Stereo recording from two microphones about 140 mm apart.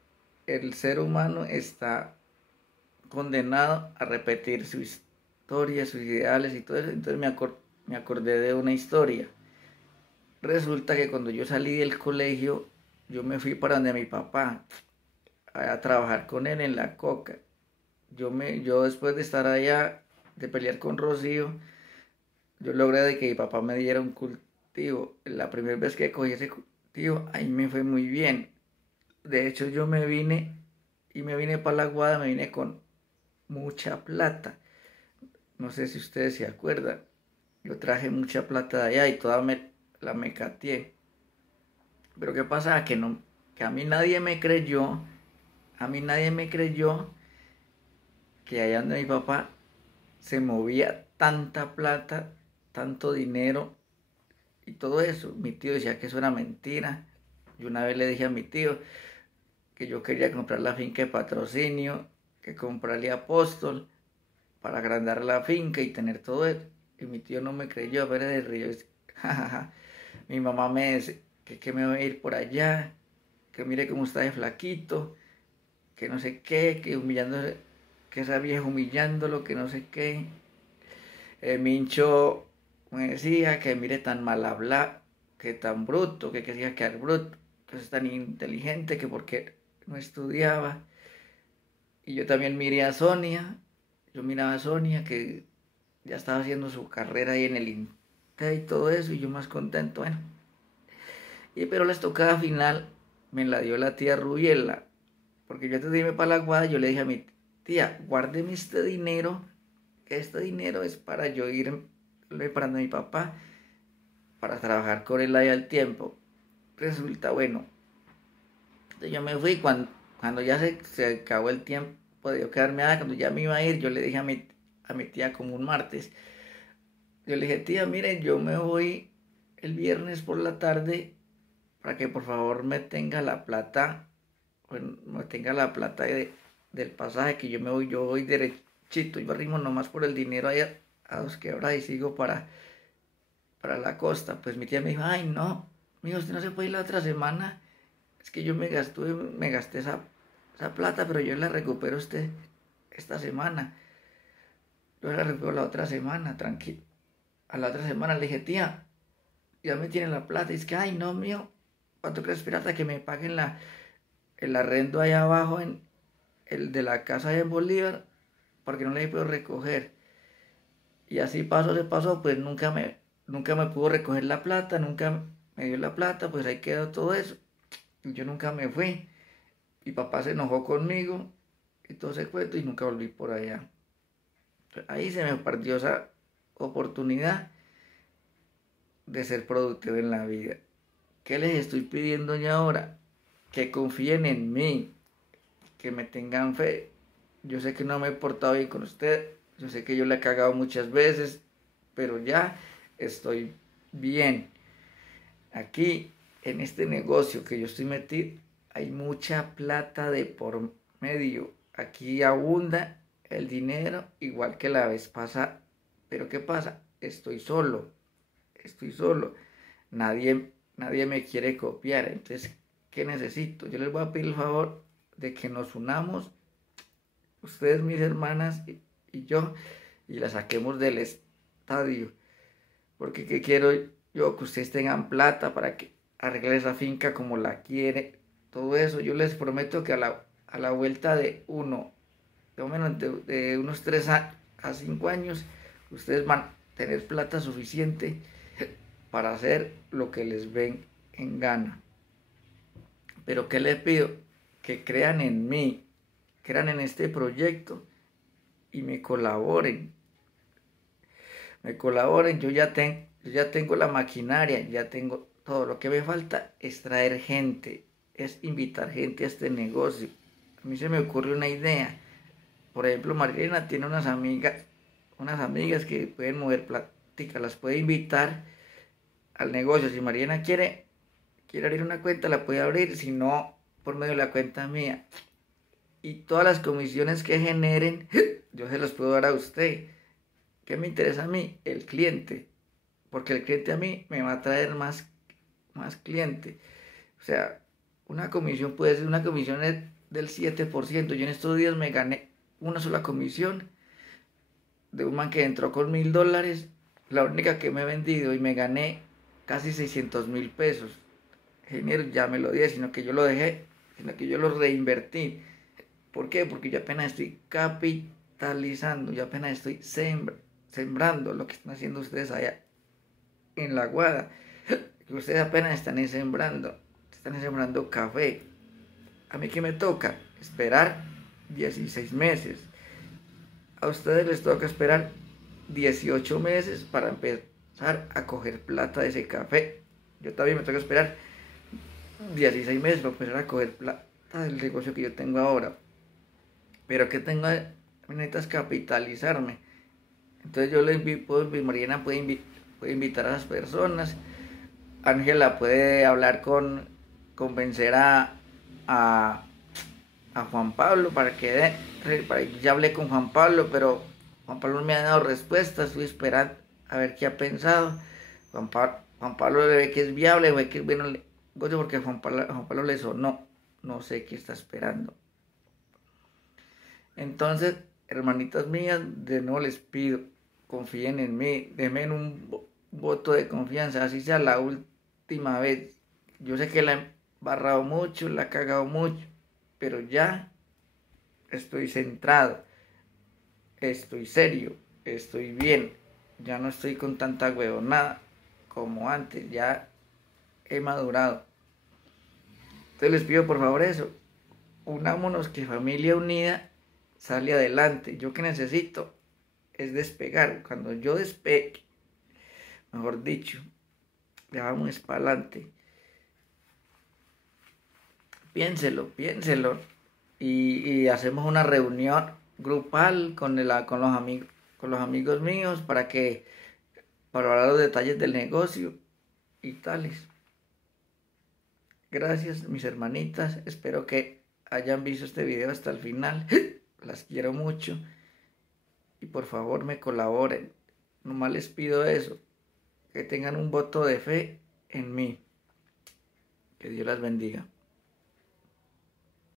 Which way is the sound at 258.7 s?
40° right (ahead or behind).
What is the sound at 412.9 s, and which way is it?
Speech, 40° right (ahead or behind).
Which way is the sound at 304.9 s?
45° right (ahead or behind).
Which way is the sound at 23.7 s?
45° right (ahead or behind).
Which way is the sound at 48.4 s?
45° right (ahead or behind).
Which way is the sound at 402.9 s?
40° right (ahead or behind).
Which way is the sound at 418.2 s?
45° right (ahead or behind).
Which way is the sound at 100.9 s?
45° right (ahead or behind).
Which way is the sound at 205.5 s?
45° right (ahead or behind).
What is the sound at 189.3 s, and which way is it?
Speech, 45° right (ahead or behind).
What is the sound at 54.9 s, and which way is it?
Speech, 45° right (ahead or behind).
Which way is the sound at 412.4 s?
45° right (ahead or behind).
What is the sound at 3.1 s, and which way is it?
Speech, 45° right (ahead or behind).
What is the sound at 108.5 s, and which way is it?
A man's voice, 45° right (ahead or behind).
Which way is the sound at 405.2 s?
45° right (ahead or behind).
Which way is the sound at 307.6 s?
45° right (ahead or behind).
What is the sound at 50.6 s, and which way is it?
Speech, 45° right (ahead or behind).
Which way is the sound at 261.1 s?
40° right (ahead or behind).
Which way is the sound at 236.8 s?
40° right (ahead or behind).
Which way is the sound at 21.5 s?
45° right (ahead or behind).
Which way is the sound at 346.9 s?
40° right (ahead or behind).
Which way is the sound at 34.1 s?
40° right (ahead or behind).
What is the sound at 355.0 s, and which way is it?
Speech, 45° right (ahead or behind).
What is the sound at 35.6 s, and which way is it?
Speech, 45° right (ahead or behind).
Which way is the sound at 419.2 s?
45° right (ahead or behind).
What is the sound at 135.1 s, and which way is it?
Speech, 45° right (ahead or behind).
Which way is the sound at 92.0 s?
45° right (ahead or behind).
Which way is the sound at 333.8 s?
40° right (ahead or behind).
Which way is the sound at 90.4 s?
45° right (ahead or behind).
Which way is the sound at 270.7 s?
45° right (ahead or behind).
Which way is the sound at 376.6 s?
45° right (ahead or behind).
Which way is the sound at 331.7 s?
40° right (ahead or behind).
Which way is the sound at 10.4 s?
45° right (ahead or behind).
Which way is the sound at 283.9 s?
45° right (ahead or behind).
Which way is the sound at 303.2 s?
45° right (ahead or behind).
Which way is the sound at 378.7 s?
45° right (ahead or behind).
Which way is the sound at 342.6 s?
40° right (ahead or behind).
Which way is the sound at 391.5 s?
35° right (ahead or behind).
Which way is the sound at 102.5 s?
45° right (ahead or behind).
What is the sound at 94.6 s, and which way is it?
A man's voice, 45° right (ahead or behind).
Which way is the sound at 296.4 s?
40° right (ahead or behind).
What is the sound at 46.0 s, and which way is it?
Speech, 45° right (ahead or behind).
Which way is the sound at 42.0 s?
45° right (ahead or behind).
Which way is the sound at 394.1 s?
40° right (ahead or behind).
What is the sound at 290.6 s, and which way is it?
Speech, 45° right (ahead or behind).